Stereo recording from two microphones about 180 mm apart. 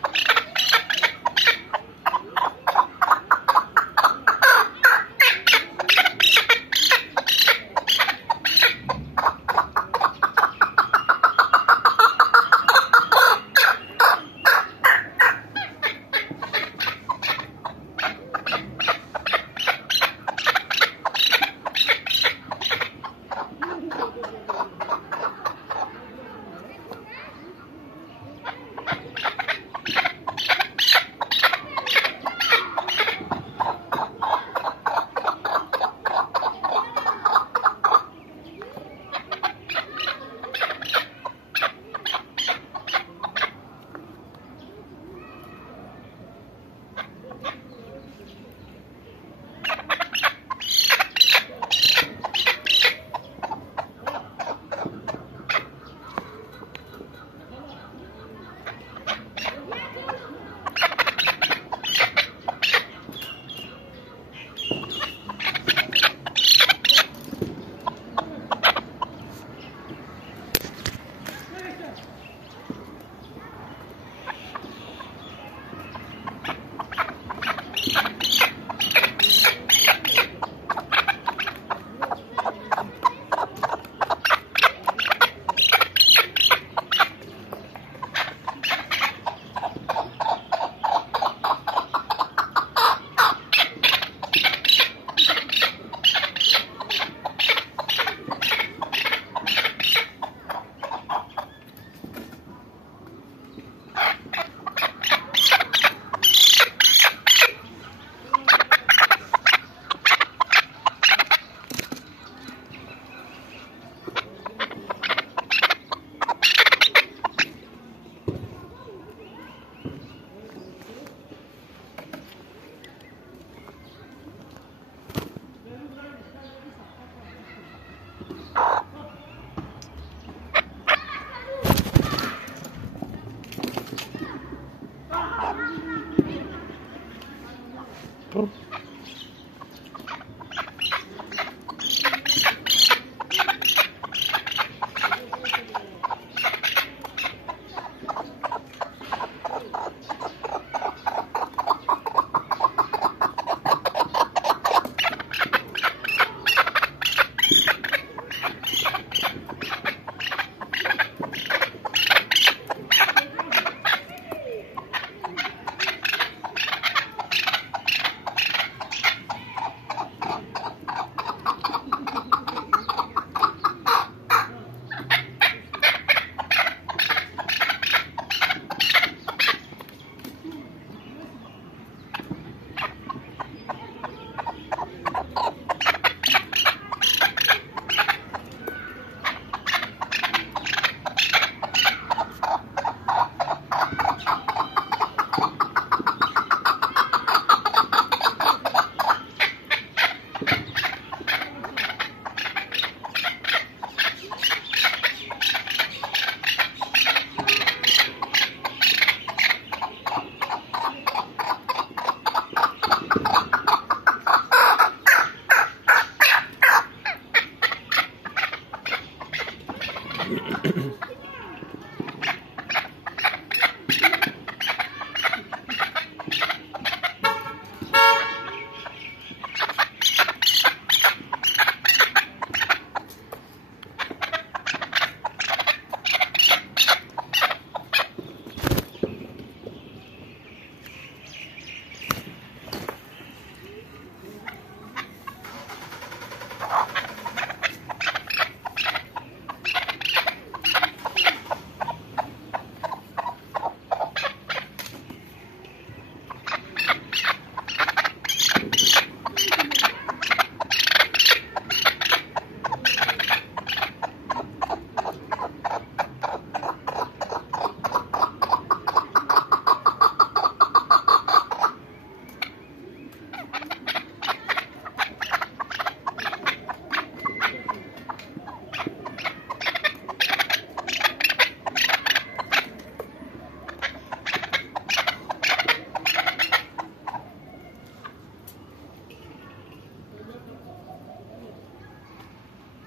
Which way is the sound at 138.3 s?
35° left (ahead or behind).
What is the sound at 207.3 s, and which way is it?
Mechanisms, 20° left (ahead or behind).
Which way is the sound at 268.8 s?
20° left (ahead or behind).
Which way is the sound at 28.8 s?
Centre (ahead or behind).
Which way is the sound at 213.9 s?
10° left (ahead or behind).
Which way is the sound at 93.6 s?
30° left (ahead or behind).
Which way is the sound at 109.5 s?
5° left (ahead or behind).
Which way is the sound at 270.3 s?
20° left (ahead or behind).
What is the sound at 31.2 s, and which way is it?
Rodents, 5° left (ahead or behind).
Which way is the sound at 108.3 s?
25° left (ahead or behind).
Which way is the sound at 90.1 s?
5° left (ahead or behind).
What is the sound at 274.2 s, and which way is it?
Turkey, 5° right (ahead or behind).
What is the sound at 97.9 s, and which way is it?
Rodents, 10° left (ahead or behind).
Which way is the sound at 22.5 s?
10° left (ahead or behind).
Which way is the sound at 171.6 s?
Centre (ahead or behind).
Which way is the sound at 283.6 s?
Centre (ahead or behind).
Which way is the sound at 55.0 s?
40° right (ahead or behind).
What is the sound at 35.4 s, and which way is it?
Chicken, 25° right (ahead or behind).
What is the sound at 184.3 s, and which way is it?
Chicken, 5° right (ahead or behind).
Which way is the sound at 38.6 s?
25° right (ahead or behind).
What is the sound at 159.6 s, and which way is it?
Rodents, centre (ahead or behind).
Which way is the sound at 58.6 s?
45° right (ahead or behind).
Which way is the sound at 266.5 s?
15° left (ahead or behind).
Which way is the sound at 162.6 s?
10° left (ahead or behind).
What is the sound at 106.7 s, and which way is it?
Bird, 10° right (ahead or behind).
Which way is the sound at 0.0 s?
5° right (ahead or behind).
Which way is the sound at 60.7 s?
10° right (ahead or behind).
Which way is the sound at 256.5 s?
Centre (ahead or behind).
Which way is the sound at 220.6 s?
35° left (ahead or behind).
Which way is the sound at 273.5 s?
5° left (ahead or behind).